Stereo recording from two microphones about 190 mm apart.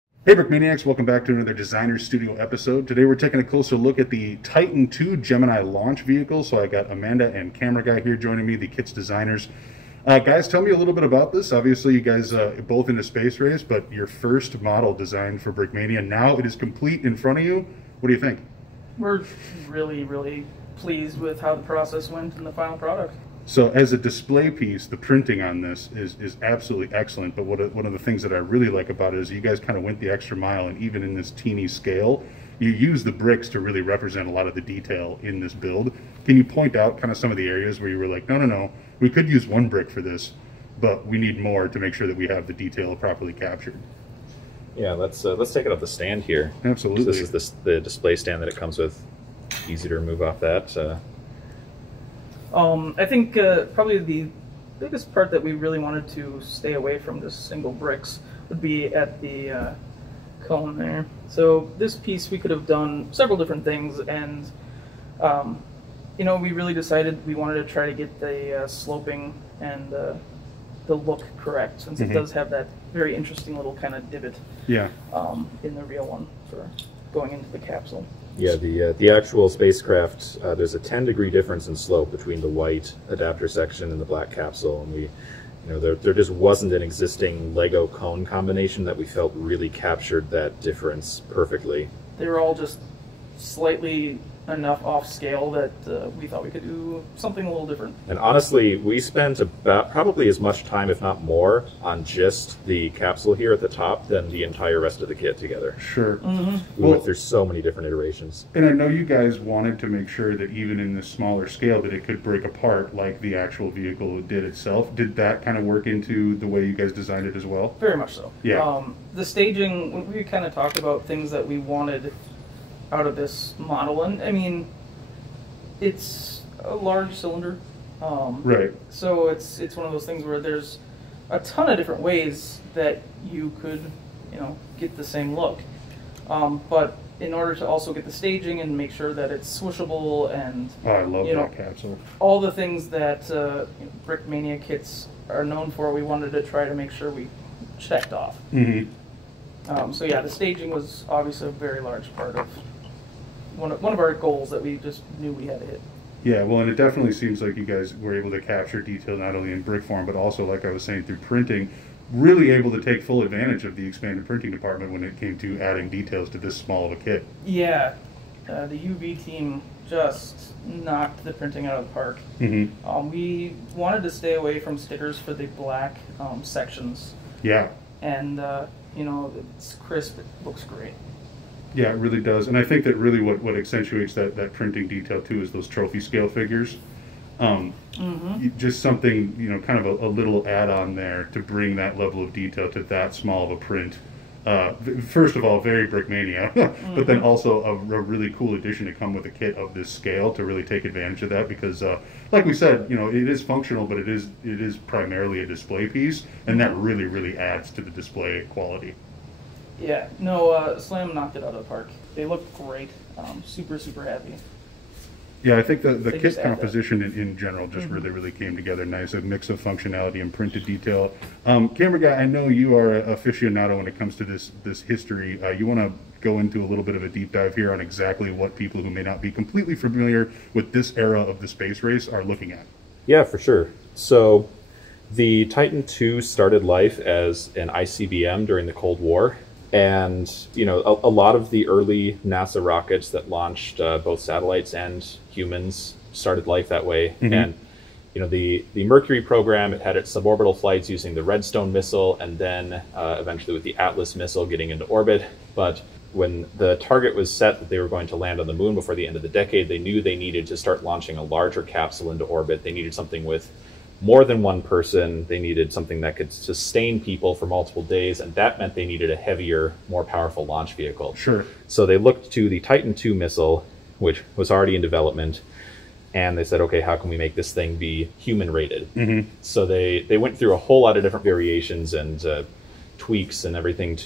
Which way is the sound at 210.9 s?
5° left (ahead or behind).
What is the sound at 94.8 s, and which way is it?
Speech, 5° left (ahead or behind).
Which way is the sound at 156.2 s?
50° left (ahead or behind).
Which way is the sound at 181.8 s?
50° left (ahead or behind).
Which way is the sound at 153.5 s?
5° right (ahead or behind).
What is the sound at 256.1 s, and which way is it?
Speech, 10° left (ahead or behind).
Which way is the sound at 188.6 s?
50° left (ahead or behind).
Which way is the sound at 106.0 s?
55° left (ahead or behind).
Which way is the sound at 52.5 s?
10° right (ahead or behind).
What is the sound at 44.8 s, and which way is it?
Speech, 20° left (ahead or behind).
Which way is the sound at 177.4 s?
50° left (ahead or behind).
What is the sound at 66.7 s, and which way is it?
Speech, 20° right (ahead or behind).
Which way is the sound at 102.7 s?
15° left (ahead or behind).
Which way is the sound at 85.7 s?
15° left (ahead or behind).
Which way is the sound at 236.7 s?
5° left (ahead or behind).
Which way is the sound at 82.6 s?
15° left (ahead or behind).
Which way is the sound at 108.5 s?
50° left (ahead or behind).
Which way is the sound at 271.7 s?
5° left (ahead or behind).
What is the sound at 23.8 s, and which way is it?
Speech, 45° left (ahead or behind).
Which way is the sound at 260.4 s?
Centre (ahead or behind).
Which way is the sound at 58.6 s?
20° right (ahead or behind).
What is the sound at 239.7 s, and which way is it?
Speech, 20° left (ahead or behind).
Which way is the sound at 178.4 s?
Centre (ahead or behind).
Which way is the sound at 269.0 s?
15° right (ahead or behind).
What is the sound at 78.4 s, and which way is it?
Speech, 20° left (ahead or behind).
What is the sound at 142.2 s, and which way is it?
Speech, 15° right (ahead or behind).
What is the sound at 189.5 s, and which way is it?
A man's voice, 50° left (ahead or behind).